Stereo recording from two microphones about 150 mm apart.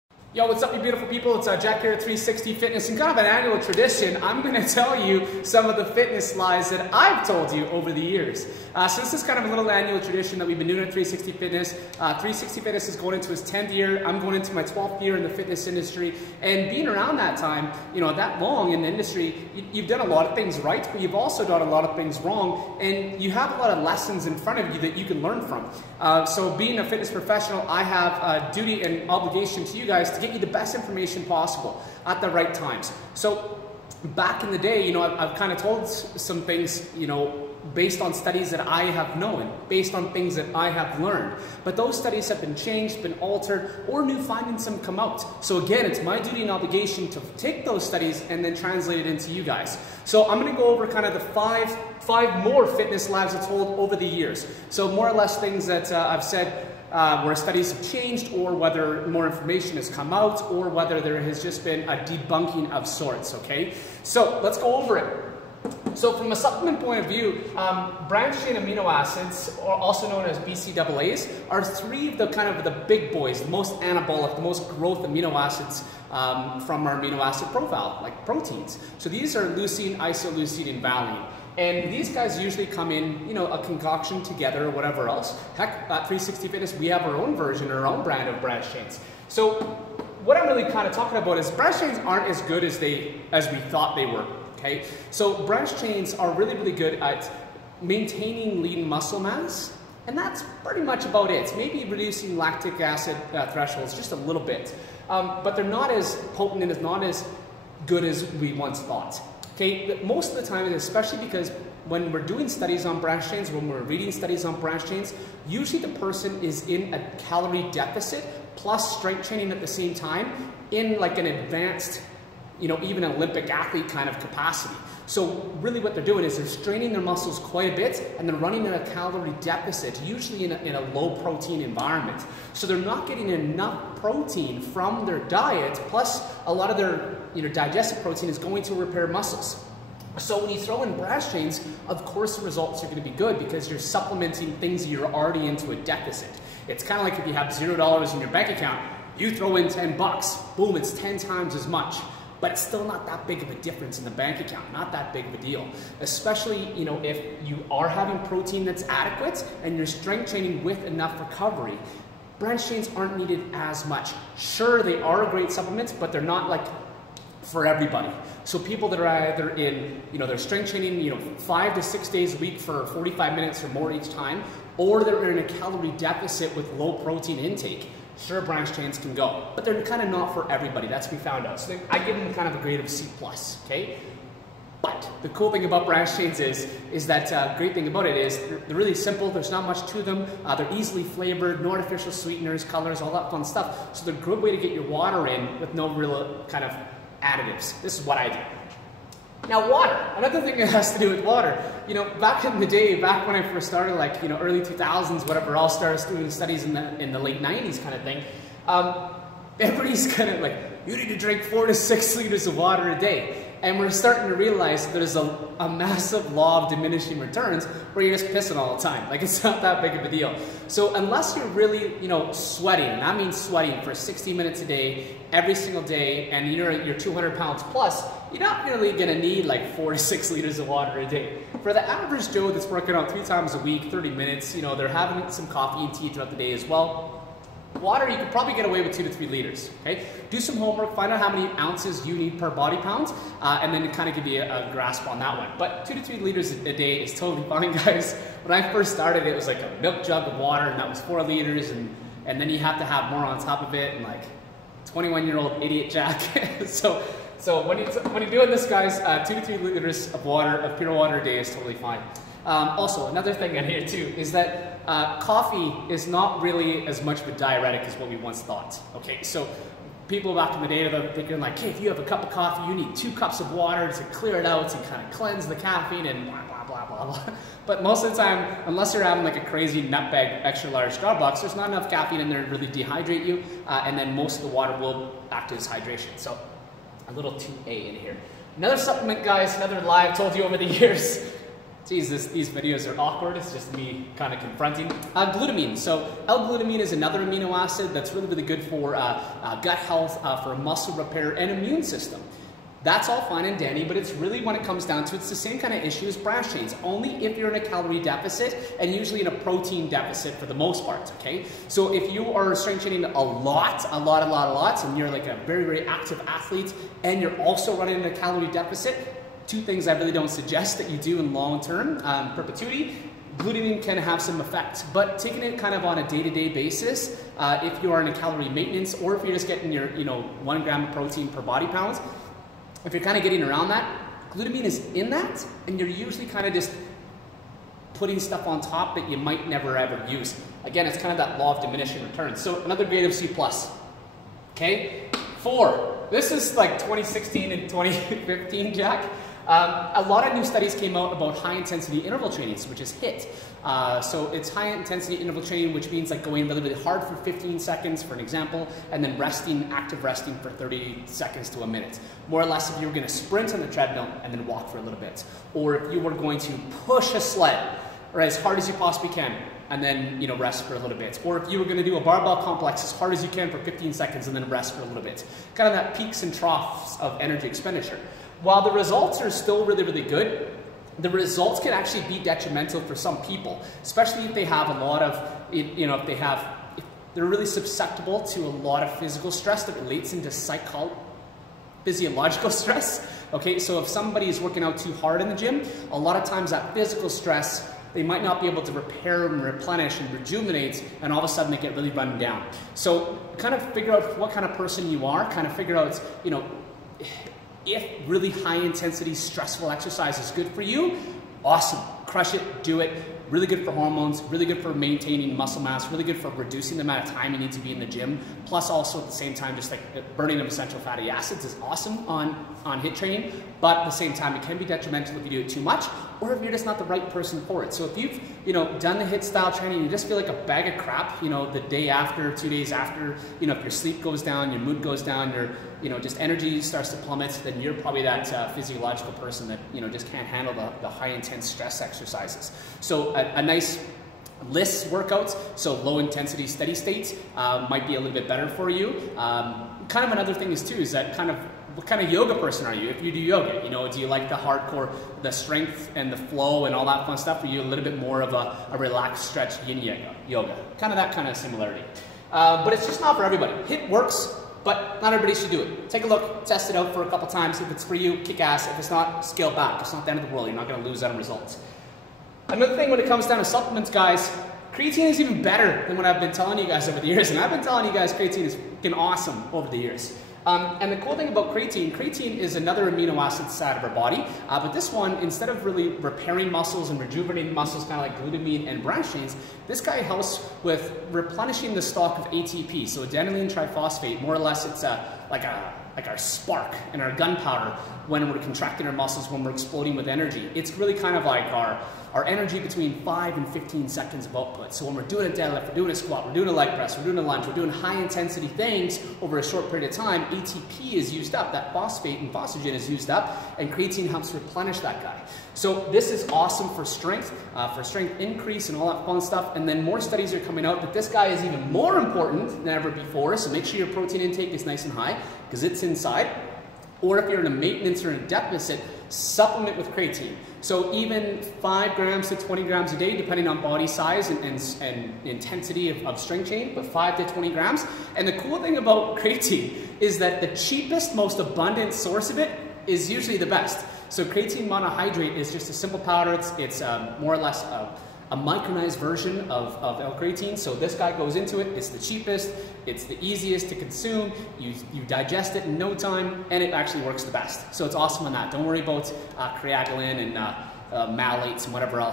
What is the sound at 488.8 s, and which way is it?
Speech, 25° left (ahead or behind).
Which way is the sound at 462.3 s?
10° left (ahead or behind).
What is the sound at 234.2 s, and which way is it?
Speech, 25° left (ahead or behind).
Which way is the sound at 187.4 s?
20° left (ahead or behind).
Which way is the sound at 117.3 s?
25° left (ahead or behind).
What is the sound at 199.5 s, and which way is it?
A woman's voice, 20° left (ahead or behind).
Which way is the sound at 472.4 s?
15° left (ahead or behind).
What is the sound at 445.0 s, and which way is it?
A man's voice, 25° left (ahead or behind).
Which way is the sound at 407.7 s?
25° left (ahead or behind).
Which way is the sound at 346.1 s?
25° left (ahead or behind).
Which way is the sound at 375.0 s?
25° left (ahead or behind).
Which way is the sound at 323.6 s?
25° left (ahead or behind).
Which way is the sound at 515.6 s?
25° left (ahead or behind).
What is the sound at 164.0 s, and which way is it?
A woman's voice, 20° left (ahead or behind).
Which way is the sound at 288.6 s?
25° left (ahead or behind).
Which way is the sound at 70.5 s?
20° left (ahead or behind).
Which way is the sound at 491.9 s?
25° left (ahead or behind).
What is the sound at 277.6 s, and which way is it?
A man's voice, 25° left (ahead or behind).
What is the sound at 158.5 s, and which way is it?
A woman's voice, 25° left (ahead or behind).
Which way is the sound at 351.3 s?
25° left (ahead or behind).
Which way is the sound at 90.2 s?
15° left (ahead or behind).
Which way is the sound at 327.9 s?
25° left (ahead or behind).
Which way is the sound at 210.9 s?
25° left (ahead or behind).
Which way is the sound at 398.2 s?
25° left (ahead or behind).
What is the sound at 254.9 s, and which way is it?
Speech, 20° left (ahead or behind).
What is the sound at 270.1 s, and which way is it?
A man's voice, 25° left (ahead or behind).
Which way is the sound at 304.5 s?
25° left (ahead or behind).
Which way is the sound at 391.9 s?
25° left (ahead or behind).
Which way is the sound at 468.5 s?
20° left (ahead or behind).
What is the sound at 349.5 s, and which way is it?
Speech, 15° left (ahead or behind).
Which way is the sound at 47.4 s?
20° left (ahead or behind).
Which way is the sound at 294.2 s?
15° left (ahead or behind).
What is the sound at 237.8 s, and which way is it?
Speech, 25° left (ahead or behind).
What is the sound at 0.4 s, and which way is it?
A woman's voice, 25° left (ahead or behind).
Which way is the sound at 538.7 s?
25° left (ahead or behind).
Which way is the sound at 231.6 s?
25° left (ahead or behind).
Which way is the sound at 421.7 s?
25° left (ahead or behind).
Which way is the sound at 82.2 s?
25° left (ahead or behind).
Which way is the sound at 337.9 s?
20° left (ahead or behind).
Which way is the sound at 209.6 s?
25° left (ahead or behind).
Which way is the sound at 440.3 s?
25° left (ahead or behind).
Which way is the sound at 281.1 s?
25° left (ahead or behind).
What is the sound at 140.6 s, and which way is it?
A woman's voice, 25° left (ahead or behind).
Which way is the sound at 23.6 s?
20° left (ahead or behind).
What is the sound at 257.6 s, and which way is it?
A man's voice, 15° left (ahead or behind).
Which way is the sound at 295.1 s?
30° left (ahead or behind).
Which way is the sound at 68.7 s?
20° left (ahead or behind).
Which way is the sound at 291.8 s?
25° left (ahead or behind).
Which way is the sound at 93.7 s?
25° left (ahead or behind).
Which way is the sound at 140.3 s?
20° left (ahead or behind).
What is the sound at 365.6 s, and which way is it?
A man's voice, 20° left (ahead or behind).